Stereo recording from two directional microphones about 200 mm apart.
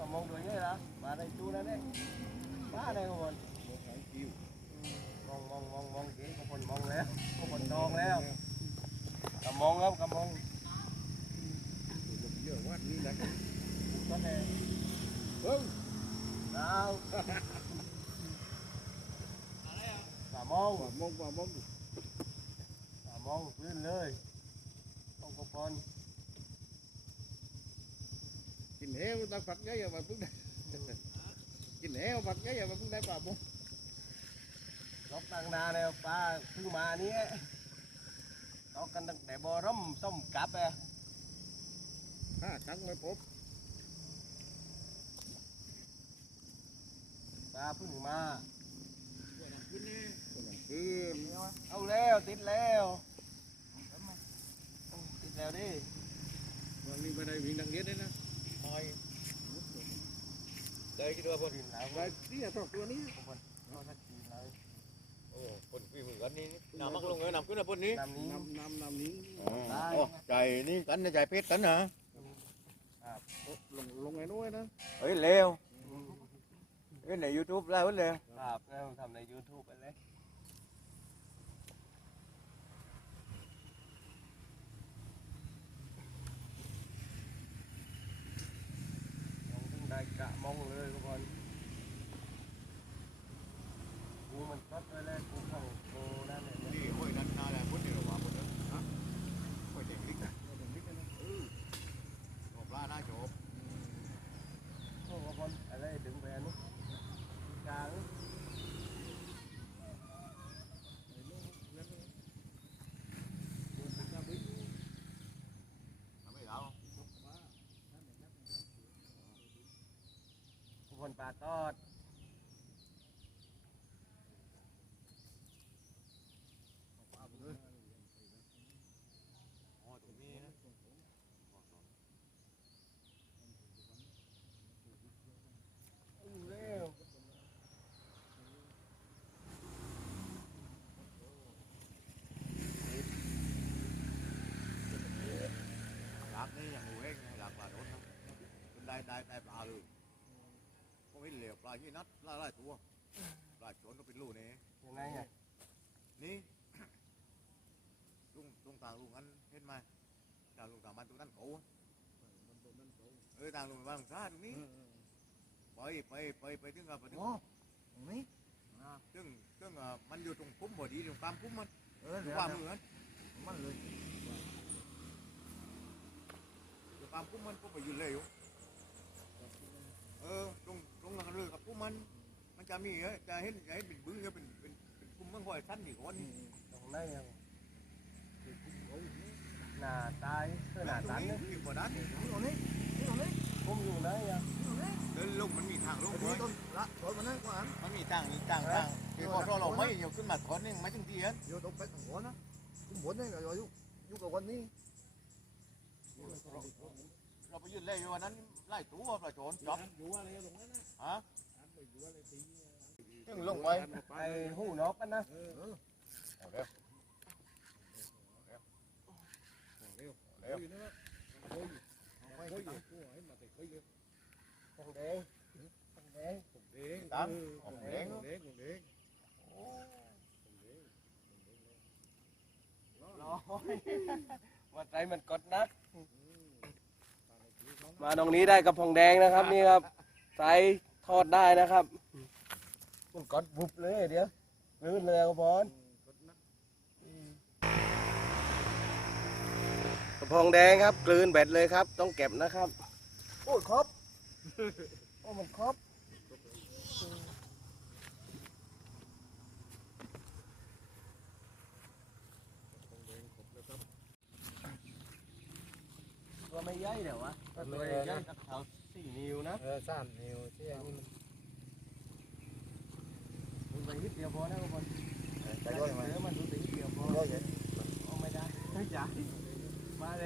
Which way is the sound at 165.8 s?
15° left (ahead or behind).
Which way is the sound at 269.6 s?
10° left (ahead or behind).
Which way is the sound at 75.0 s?
15° left (ahead or behind).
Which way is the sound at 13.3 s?
50° left (ahead or behind).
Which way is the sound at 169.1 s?
15° left (ahead or behind).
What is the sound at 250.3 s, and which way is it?
Speech, centre (ahead or behind).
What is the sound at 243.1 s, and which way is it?
Speech, 15° left (ahead or behind).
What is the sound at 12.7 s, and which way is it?
Vehicle, 10° left (ahead or behind).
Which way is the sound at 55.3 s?
5° left (ahead or behind).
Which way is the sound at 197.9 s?
20° left (ahead or behind).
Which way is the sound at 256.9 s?
30° left (ahead or behind).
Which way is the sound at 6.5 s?
10° left (ahead or behind).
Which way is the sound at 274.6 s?
50° left (ahead or behind).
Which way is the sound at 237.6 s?
5° left (ahead or behind).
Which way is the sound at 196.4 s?
15° right (ahead or behind).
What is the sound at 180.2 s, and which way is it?
Speech, 15° left (ahead or behind).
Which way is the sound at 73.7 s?
10° left (ahead or behind).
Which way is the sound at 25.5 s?
5° left (ahead or behind).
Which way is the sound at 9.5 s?
5° left (ahead or behind).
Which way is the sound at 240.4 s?
Centre (ahead or behind).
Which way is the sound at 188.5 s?
50° left (ahead or behind).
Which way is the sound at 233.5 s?
5° left (ahead or behind).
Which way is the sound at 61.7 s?
5° left (ahead or behind).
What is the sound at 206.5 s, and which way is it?
A man's voice, 15° left (ahead or behind).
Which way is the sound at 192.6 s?
45° left (ahead or behind).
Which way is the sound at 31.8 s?
15° left (ahead or behind).